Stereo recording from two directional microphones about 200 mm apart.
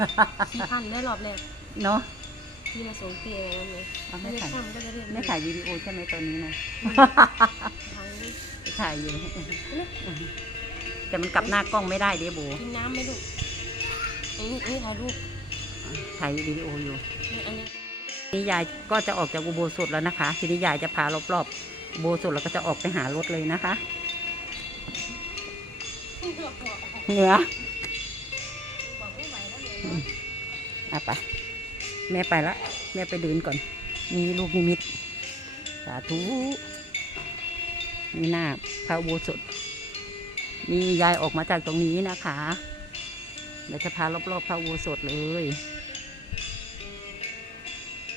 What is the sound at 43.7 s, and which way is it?
Speech, 15° right (ahead or behind).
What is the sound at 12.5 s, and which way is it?
Speech, 25° left (ahead or behind).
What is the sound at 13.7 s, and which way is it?
Music, 25° left (ahead or behind).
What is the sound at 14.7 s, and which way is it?
Speech, 25° left (ahead or behind).